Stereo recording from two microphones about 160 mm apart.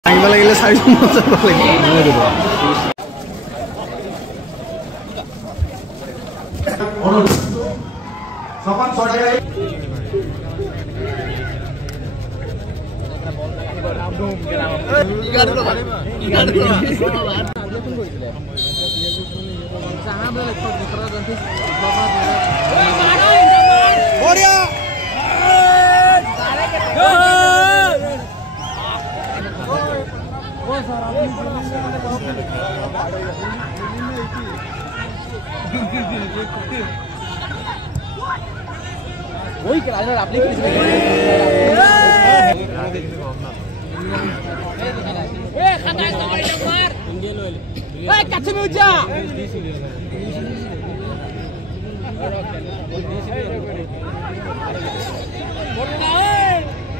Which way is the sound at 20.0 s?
30° left (ahead or behind).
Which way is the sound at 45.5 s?
40° left (ahead or behind).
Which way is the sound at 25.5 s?
25° left (ahead or behind).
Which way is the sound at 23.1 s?
40° left (ahead or behind).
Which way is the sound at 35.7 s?
20° left (ahead or behind).